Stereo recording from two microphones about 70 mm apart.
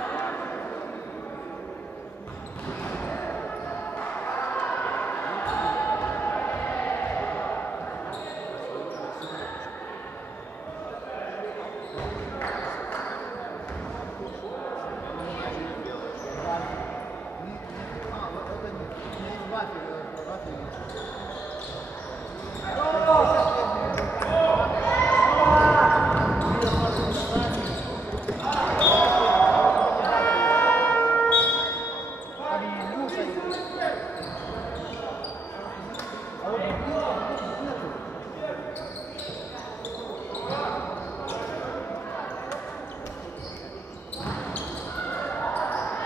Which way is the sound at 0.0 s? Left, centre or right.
Left.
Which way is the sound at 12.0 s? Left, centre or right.
Left.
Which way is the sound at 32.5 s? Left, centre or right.
Left.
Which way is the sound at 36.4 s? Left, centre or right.
Left.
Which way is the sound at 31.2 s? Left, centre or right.
Centre.